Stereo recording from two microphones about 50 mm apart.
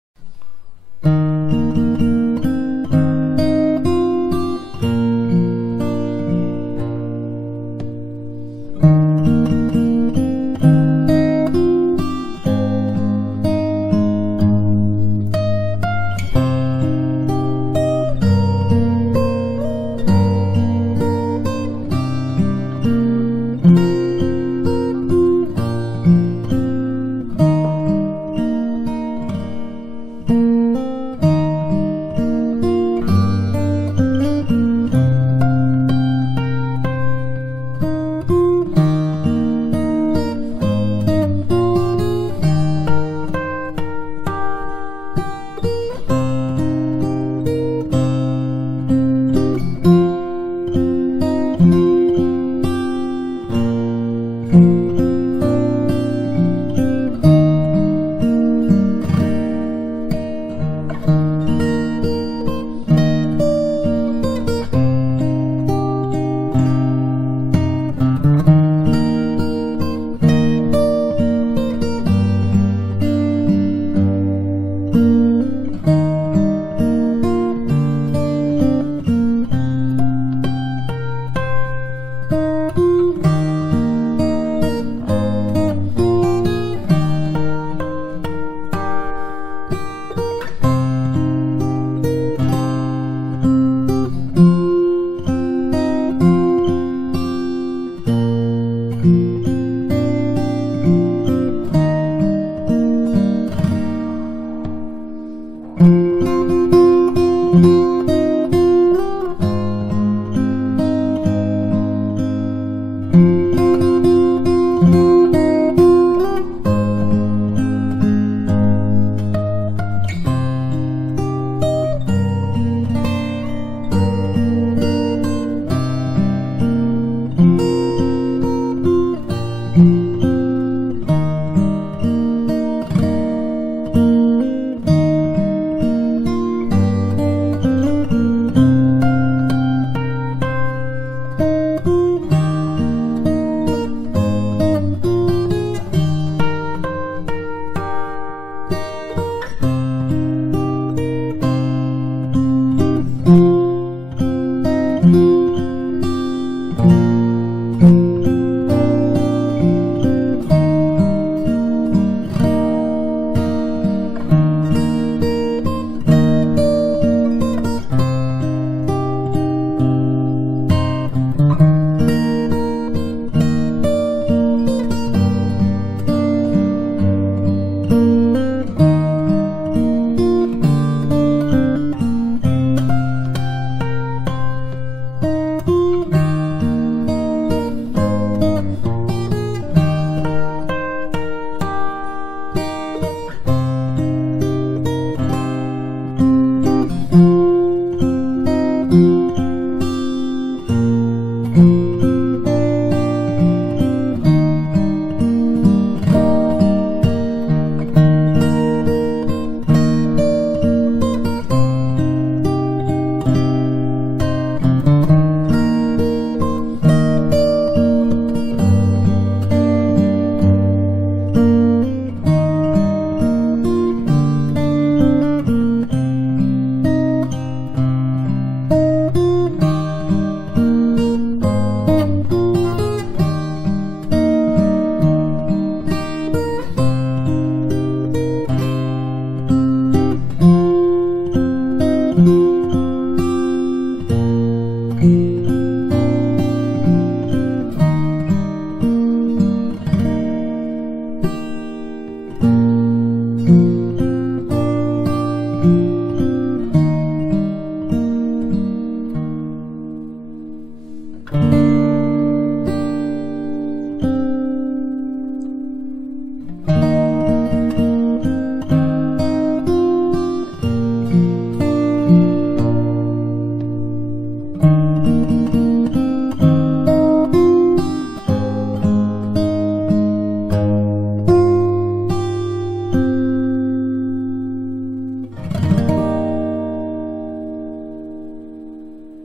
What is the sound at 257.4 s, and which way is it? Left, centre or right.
Music, centre.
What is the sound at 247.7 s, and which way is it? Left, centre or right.
Music, centre.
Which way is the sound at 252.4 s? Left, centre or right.
Centre.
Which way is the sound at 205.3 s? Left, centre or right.
Centre.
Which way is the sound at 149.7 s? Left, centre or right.
Centre.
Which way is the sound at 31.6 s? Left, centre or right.
Centre.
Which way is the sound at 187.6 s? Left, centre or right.
Left.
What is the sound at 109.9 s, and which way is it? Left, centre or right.
Music, centre.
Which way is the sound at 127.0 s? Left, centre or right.
Left.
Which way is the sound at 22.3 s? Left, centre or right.
Centre.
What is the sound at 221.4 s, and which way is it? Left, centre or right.
Music, centre.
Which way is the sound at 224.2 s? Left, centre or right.
Centre.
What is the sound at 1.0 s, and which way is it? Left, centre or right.
Music, centre.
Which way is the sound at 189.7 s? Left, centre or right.
Centre.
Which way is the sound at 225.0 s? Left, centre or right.
Centre.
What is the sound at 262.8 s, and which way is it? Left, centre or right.
Music, centre.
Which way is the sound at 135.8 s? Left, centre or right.
Centre.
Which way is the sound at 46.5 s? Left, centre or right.
Centre.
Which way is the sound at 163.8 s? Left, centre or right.
Centre.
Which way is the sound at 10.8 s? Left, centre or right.
Centre.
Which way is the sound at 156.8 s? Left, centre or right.
Centre.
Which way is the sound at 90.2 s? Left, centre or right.
Centre.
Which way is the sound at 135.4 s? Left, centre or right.
Centre.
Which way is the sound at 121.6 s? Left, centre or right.
Centre.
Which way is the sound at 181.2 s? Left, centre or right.
Centre.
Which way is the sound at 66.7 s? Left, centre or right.
Centre.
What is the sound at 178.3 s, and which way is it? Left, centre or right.
Guitar, centre.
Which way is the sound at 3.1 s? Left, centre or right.
Centre.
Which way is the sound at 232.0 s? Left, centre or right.
Centre.